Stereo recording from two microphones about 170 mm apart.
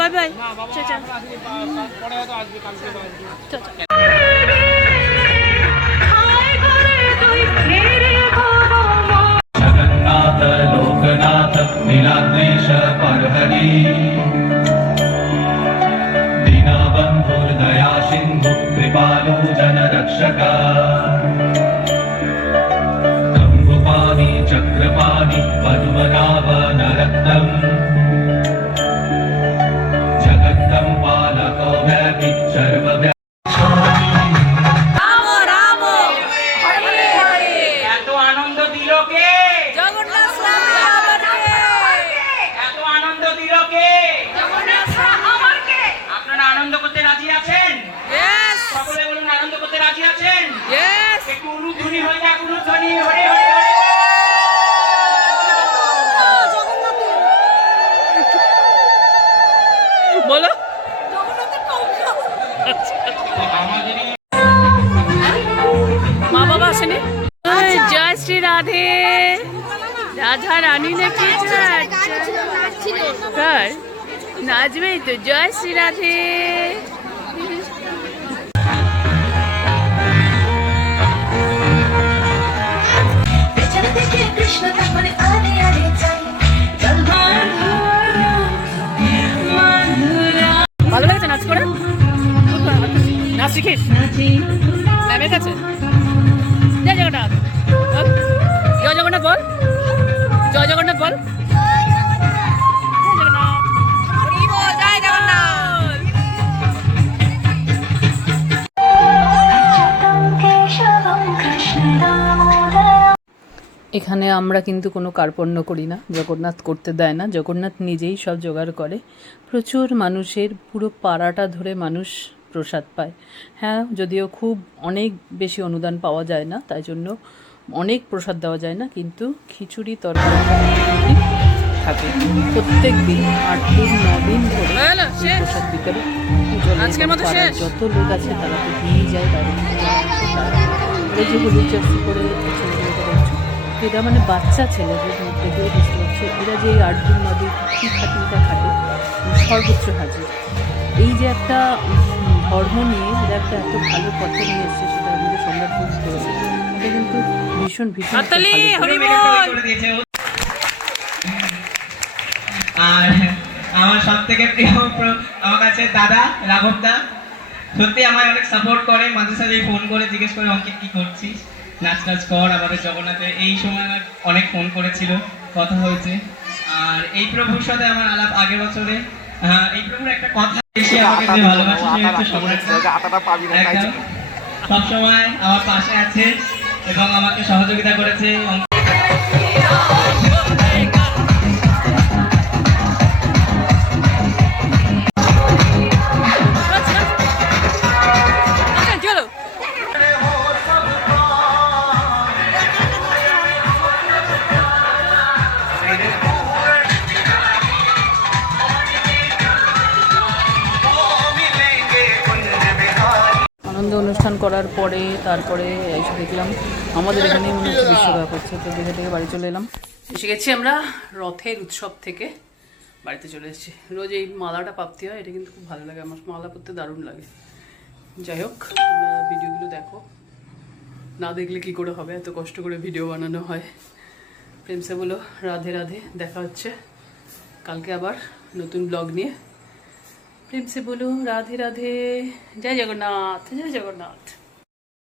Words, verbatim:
Bye bye. Jagannath Loknath নীলাদ্রিশ পরহরি দীনবন্ধুর দয়া সিন্ধু কৃপালু জন রক্ষকা কম্বুপানি চক্রপানি পদ্মনাভ নরত্তম জগত্তম পালক ব্যাপী সর্ব বলো মা বাবা আসেনি। জয় শ্রী রাধে। রাধা রানী নাকি নাচবেই তো। জয় শ্রী রাধে। ভালো লাগছে নাচ করে? নাচ শিখিস ম্যামের কাছে? জয় জগন্নাথ। জয় জগন্নাথ বল। জয় জগন্নাথ বল। এখানে আমরা কিন্তু কোনো কার্পণ্য করি না, জগন্নাথ করতে দেয় না, জগন্নাথ নিজেই সব জোগাড় করে। প্রচুর মানুষের, পুরো পাড়াটা ধরে মানুষ প্রসাদ পায়। হ্যাঁ, যদিও খুব অনেক বেশি অনুদান পাওয়া যায় না, তাই জন্য অনেক প্রসাদ দেওয়া যায় না, কিন্তু খিচুড়ি তরকারি থাকে প্রত্যেক দিন। আট দিন ন দিন ধরে প্রসাদ বিতরণ। যত লোক আছে তারা তো নিয়ে যায়, বাইরে থেকে তারা এই যে হলুদ জার্সি করে এরা মানে বাচ্চা ছেলেদের মধ্যে দিয়ে বুঝতে পারছে এরা যে এই আট দিন নদীর কী খাটিটা খাটে সর্বোচ্চ হাজির। এই যে একটা ধর্ম নিয়ে এরা একটা এত ভালো পথে নিয়ে এসছে, সেটা আমাদের সম্রাট করেছে। এটা কিন্তু ভীষণ ভীষণ আর আমার সব থেকে প্রিয় আমার কাছে দাদা রাঘব দা। সত্যি আমায় অনেক সাপোর্ট করে, মাঝে সাঝে ফোন করে জিজ্ঞেস করে অঙ্কিত কী করছিস, নাচ নাচ কর। আমাদের জগন্নাথের এই সময় অনেক ফোন করেছিল, কথা হয়েছে। আর এই প্রভুর সাথে আমার আলাপ আগের বছরে। এই প্রভুর একটা কথা বেশি আমাকে যে ভালোবাসে সে হচ্ছে সম্রাট। সবসময় আমার পাশে আছে এবং আমাকে সহযোগিতা করেছে। আনন্দ অনুষ্ঠান করার পরে তারপরে এসে দেখলাম আমাদের এখানে মনে হচ্ছে বিশ্বকাপ হচ্ছে, তো দেখে থেকে বাড়ি চলে এলাম। এসে গেছি আমরা রথের উৎসব থেকে, বাড়িতে চলে এসেছি। রোজ এই মালাটা প্রাপ্তি হয়, এটা কিন্তু খুব ভালো লাগে আমার, মালা পরতে দারুণ লাগে। যাই হোক, ভিডিওগুলো দেখো, না দেখলে কি করে হবে, এত কষ্ট করে ভিডিও বানানো হয়। প্রেমসে বলো রাধে রাধে, দেখা হচ্ছে কালকে আবার নতুন ব্লগ নিয়ে। প্রেমসে বলো রাধে রাধে, জয় জগন্নাথ, জয় জগন্নাথ।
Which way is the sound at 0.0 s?
Centre (ahead or behind).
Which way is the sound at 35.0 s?
Centre (ahead or behind).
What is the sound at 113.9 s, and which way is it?
Speech, 20° left (ahead or behind).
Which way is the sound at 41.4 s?
15° left (ahead or behind).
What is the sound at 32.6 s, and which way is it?
Music, 40° right (ahead or behind).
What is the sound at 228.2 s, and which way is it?
Speech, centre (ahead or behind).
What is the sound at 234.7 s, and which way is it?
Speech, 5° left (ahead or behind).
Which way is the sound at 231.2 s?
Centre (ahead or behind).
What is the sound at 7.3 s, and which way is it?
Music, 45° right (ahead or behind).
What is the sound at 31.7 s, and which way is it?
Mantra, 45° right (ahead or behind).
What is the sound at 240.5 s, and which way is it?
Speech, 10° left (ahead or behind).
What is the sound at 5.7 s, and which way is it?
Music, 60° right (ahead or behind).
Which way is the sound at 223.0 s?
Centre (ahead or behind).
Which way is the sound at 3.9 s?
Centre (ahead or behind).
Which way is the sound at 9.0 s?
35° right (ahead or behind).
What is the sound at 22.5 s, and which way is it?
Music, 40° right (ahead or behind).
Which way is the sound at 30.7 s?
45° right (ahead or behind).